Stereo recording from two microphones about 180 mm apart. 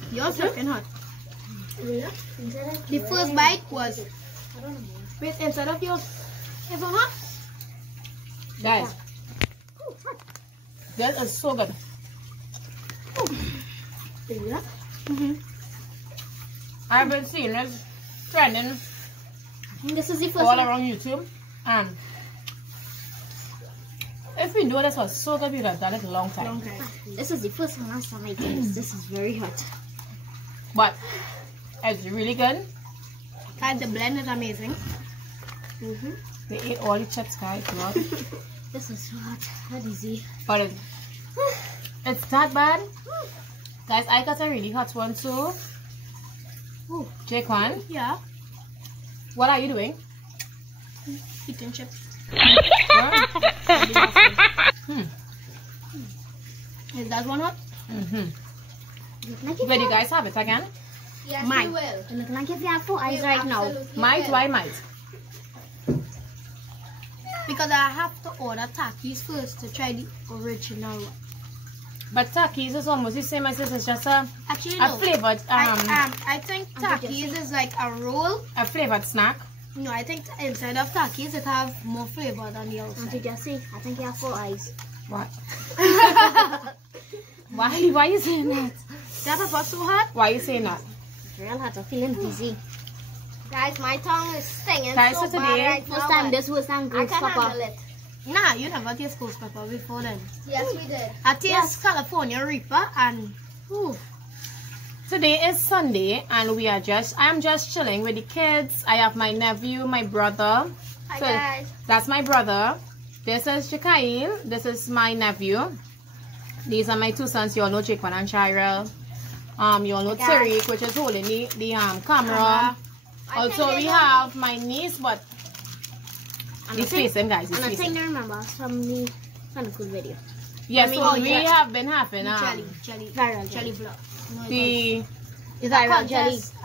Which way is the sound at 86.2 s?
10° left (ahead or behind).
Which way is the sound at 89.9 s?
5° left (ahead or behind).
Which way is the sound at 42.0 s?
25° left (ahead or behind).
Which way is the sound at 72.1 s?
35° left (ahead or behind).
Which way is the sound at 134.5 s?
30° left (ahead or behind).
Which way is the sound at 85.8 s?
5° right (ahead or behind).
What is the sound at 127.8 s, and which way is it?
Speech, 10° right (ahead or behind).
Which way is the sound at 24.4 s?
30° left (ahead or behind).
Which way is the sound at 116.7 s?
30° left (ahead or behind).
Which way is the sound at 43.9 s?
30° left (ahead or behind).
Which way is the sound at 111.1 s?
10° right (ahead or behind).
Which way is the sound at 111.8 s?
30° left (ahead or behind).